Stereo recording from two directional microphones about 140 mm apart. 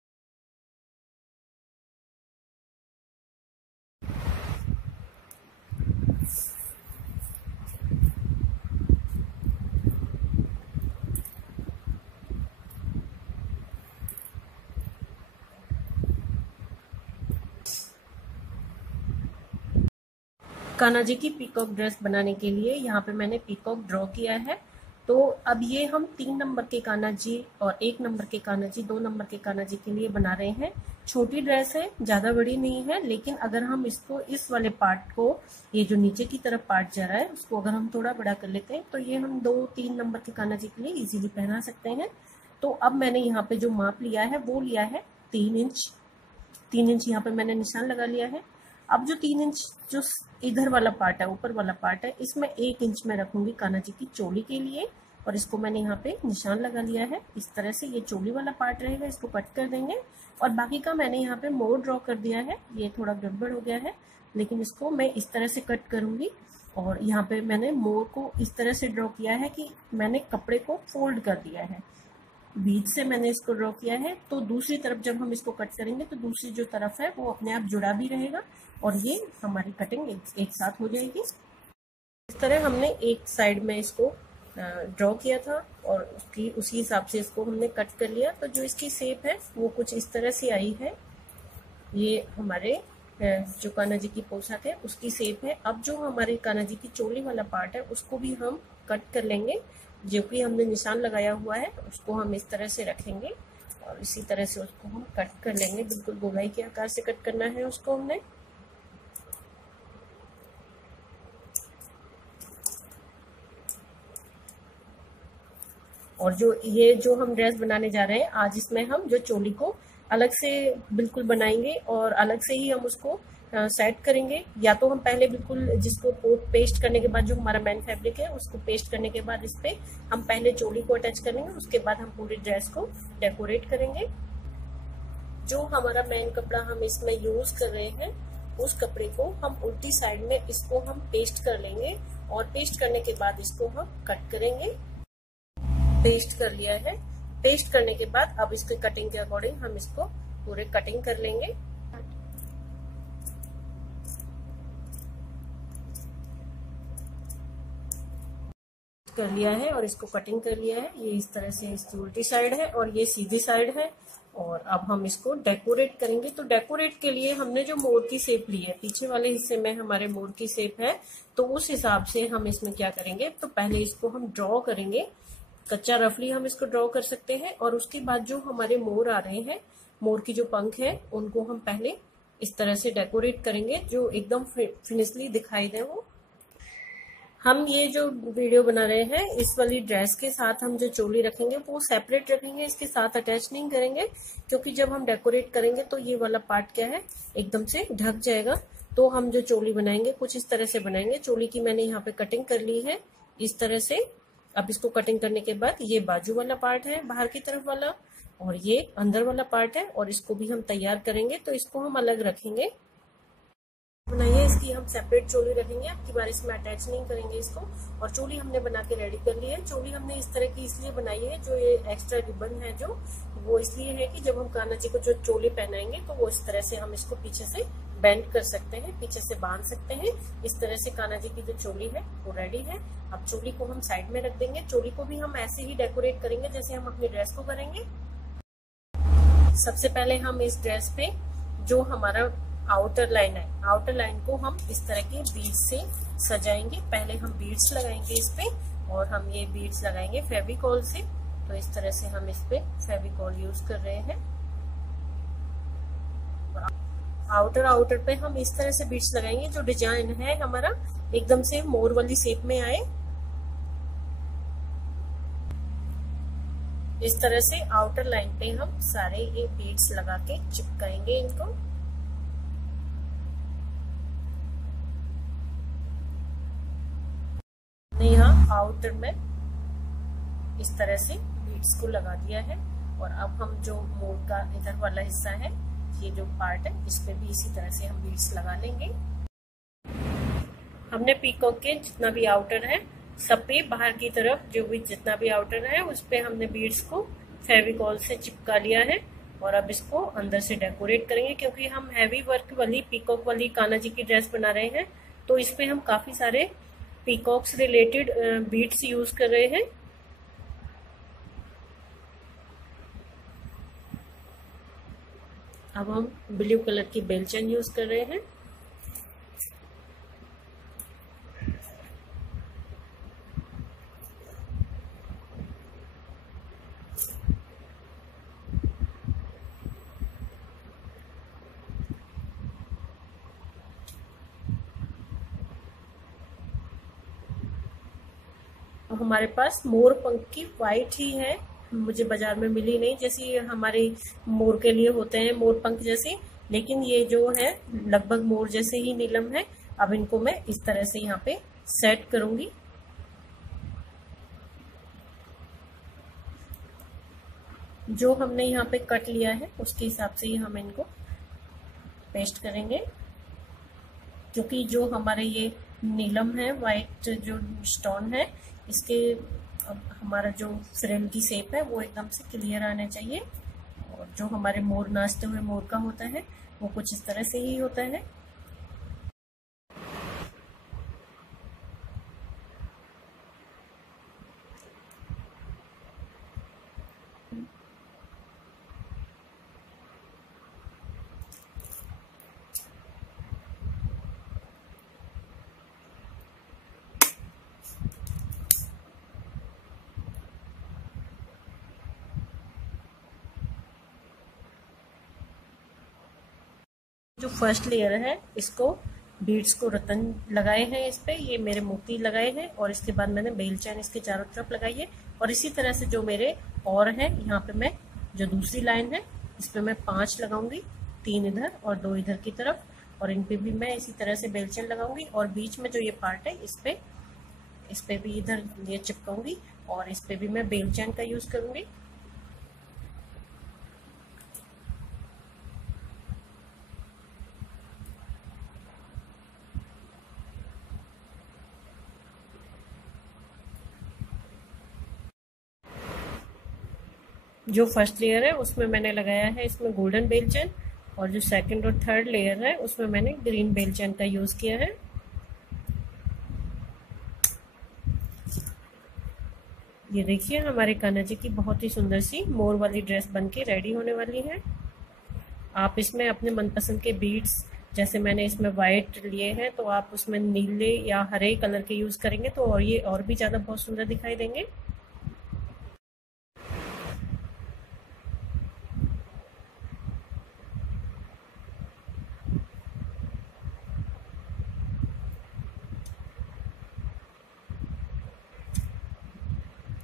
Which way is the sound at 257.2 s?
Centre (ahead or behind).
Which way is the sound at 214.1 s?
15° left (ahead or behind).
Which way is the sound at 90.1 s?
10° left (ahead or behind).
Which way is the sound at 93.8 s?
Centre (ahead or behind).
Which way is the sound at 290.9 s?
5° left (ahead or behind).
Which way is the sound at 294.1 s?
Centre (ahead or behind).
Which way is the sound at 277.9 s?
Centre (ahead or behind).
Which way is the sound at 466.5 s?
Centre (ahead or behind).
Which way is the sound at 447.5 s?
Centre (ahead or behind).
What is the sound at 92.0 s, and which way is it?
Speech, 5° left (ahead or behind).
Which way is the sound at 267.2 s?
10° right (ahead or behind).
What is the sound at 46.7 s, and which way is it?
A woman's voice, 10° right (ahead or behind).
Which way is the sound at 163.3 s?
30° left (ahead or behind).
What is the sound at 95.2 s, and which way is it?
A woman's voice, 5° left (ahead or behind).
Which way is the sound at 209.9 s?
35° left (ahead or behind).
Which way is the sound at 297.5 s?
5° left (ahead or behind).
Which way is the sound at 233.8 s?
5° left (ahead or behind).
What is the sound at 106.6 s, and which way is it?
Speech, 5° right (ahead or behind).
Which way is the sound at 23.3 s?
5° right (ahead or behind).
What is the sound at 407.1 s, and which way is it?
A woman's voice, centre (ahead or behind).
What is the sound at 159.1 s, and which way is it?
Speech, 30° left (ahead or behind).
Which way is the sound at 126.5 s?
5° left (ahead or behind).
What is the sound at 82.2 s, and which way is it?
Speech, centre (ahead or behind).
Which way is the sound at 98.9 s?
5° left (ahead or behind).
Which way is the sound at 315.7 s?
Centre (ahead or behind).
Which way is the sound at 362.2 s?
10° right (ahead or behind).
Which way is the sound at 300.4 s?
Centre (ahead or behind).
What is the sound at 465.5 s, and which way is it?
Speech, centre (ahead or behind).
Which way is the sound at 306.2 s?
Centre (ahead or behind).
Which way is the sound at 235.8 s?
10° left (ahead or behind).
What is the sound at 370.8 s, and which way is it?
A woman's voice, 5° right (ahead or behind).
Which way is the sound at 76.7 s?
10° right (ahead or behind).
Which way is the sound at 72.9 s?
15° right (ahead or behind).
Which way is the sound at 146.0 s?
20° left (ahead or behind).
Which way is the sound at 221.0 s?
10° left (ahead or behind).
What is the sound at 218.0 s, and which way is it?
Speech, 15° left (ahead or behind).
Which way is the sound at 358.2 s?
10° left (ahead or behind).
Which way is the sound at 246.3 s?
5° left (ahead or behind).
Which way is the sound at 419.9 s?
5° left (ahead or behind).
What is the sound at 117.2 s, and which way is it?
A woman's voice, 5° left (ahead or behind).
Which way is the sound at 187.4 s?
30° left (ahead or behind).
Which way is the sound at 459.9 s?
5° left (ahead or behind).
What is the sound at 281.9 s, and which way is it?
A woman's voice, 5° right (ahead or behind).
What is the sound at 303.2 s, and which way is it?
Speech, centre (ahead or behind).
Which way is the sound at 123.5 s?
5° left (ahead or behind).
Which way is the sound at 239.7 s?
Centre (ahead or behind).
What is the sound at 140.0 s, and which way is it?
A woman's voice, 35° left (ahead or behind).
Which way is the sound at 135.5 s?
30° left (ahead or behind).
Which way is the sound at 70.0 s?
10° right (ahead or behind).